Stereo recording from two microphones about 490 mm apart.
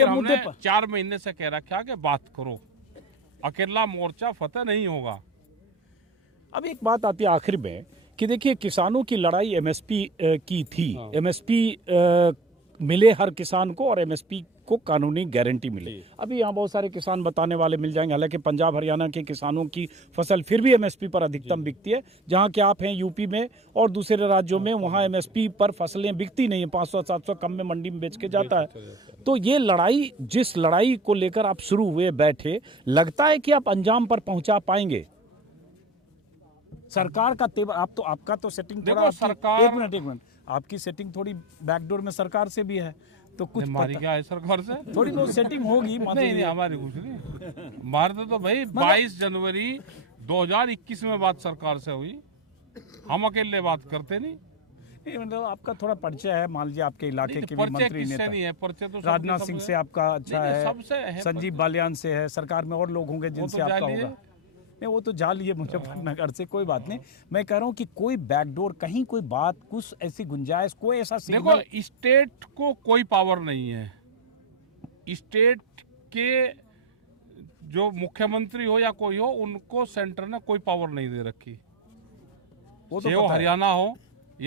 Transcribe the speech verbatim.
हमने चार महीने से कह रखा कि बात करो, अकेला मोर्चा फतेह नहीं होगा। अब एक बात आती है आखिर में कि देखिए किसानों की लड़ाई एमएसपी की थी। हाँ। एमएसपी मिले हर किसान को और एमएसपी को कानूनी गारंटी मिले। अभी यहाँ बहुत सारे किसान बताने वाले मिल जाएंगे, हालांकि पंजाब हरियाणा के किसानों की फसल फिर भी एमएसपी पर अधिकतम बिकती है, जहाँ के आप हैं यूपी में और दूसरे राज्यों में वहाँ एमएसपी पर फसलें बिकती नहीं है, पाँच सौ सात सौ कम में मंडी में बेच के जाता है। तो ये लड़ाई, जिस लड़ाई को लेकर आप शुरू हुए बैठे, लगता है कि आप अंजाम पर पहुंचा पाएंगे? सरकार का तेवर, आप तो आपका तो सेटिंग थोड़ा सरकार एक मिनट एक मिनट आपकी सेटिंग थोड़ी बैकडोर में सरकार से भी है, तो कुछ हमारी क्या है सरकार से थोड़ी बहुत सेटिंग होगी। नहीं नहीं हमारी कुछ नहीं, हमारे तो भाई बाईस जनवरी दो हज़ार इक्कीस में बात सरकार से हुई, हम अकेले बात करते नहीं। मतलब आपका थोड़ा परिचय है, मान लीजिए आपके इलाके के भी मंत्री नेता नहीं है, परिचय तो राजनाथ सिंह से आपका अच्छा है, संजीव बालियान से है, सरकार में और लोग होंगे जिनसे आपका होगा। नहीं वो तो जा लिए मुजफ्फरनगर से, कोई बात नहीं। मैं कह रहा हूँ कि कोई बैकडोर, कहीं कोई बात, कुछ ऐसी गुंजाइश, कोई ऐसा देखो, स्टेट को कोई पावर नहीं है। स्टेट के जो मुख्यमंत्री हो या कोई हो, उनको सेंटर ने कोई पावर नहीं दे रखी, वो तो हरियाणा हो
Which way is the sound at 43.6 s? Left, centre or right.
Right.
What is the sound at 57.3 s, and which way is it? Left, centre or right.
Speech, right.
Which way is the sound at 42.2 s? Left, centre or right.
Left.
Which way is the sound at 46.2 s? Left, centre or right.
Right.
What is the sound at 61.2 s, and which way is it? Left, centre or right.
Speech, centre.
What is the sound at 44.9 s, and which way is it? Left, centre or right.
Speech, left.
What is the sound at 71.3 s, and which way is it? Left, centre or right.
Speech, right.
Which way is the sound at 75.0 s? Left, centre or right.
Right.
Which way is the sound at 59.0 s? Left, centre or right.
Left.